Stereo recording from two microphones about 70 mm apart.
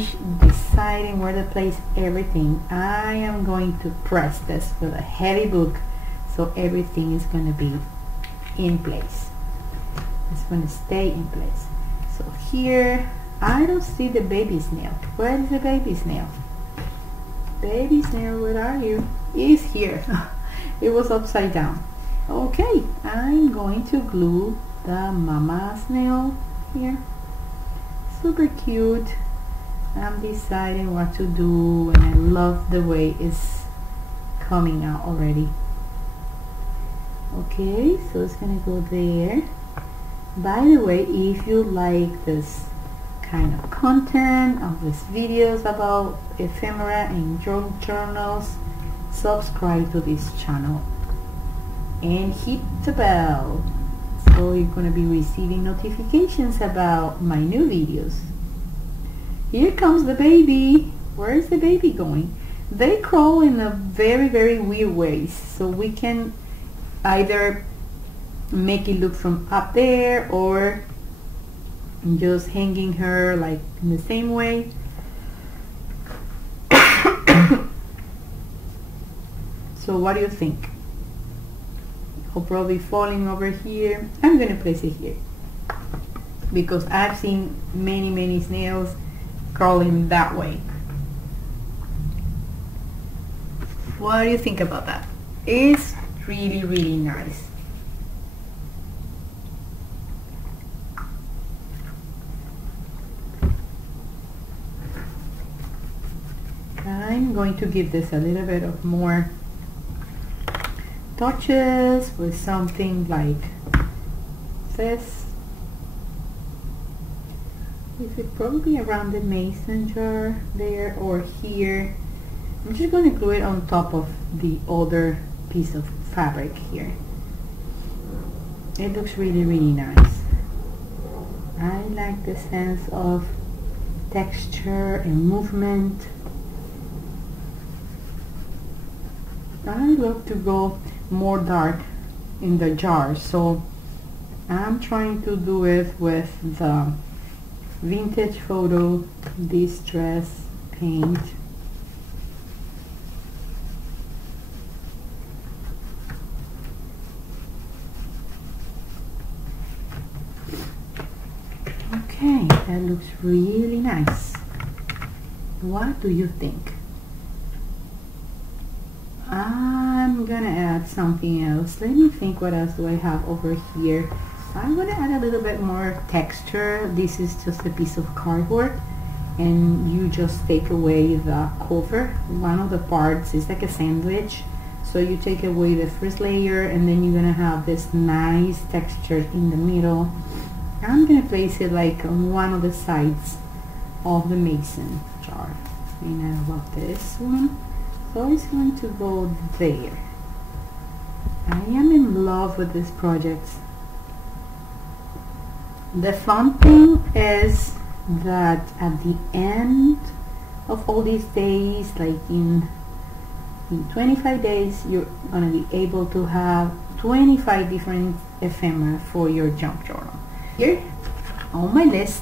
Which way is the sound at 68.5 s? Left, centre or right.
Right.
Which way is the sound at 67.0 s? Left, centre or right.
Right.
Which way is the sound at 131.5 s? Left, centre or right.
Right.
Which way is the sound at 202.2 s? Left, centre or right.
Right.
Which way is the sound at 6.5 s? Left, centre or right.
Right.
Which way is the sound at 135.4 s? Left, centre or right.
Right.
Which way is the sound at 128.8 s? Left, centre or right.
Right.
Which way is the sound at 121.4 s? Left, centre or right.
Right.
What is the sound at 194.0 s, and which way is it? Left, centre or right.
Speech, right.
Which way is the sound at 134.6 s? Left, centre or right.
Right.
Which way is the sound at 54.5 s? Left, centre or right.
Right.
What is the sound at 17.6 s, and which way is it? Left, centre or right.
A woman's voice, right.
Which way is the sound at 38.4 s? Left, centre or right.
Right.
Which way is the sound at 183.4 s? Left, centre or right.
Right.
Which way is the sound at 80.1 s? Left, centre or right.
Right.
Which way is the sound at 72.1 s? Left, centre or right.
Right.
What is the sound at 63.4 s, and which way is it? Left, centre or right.
Speech, right.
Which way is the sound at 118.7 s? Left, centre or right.
Right.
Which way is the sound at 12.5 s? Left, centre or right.
Right.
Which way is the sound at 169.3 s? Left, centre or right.
Right.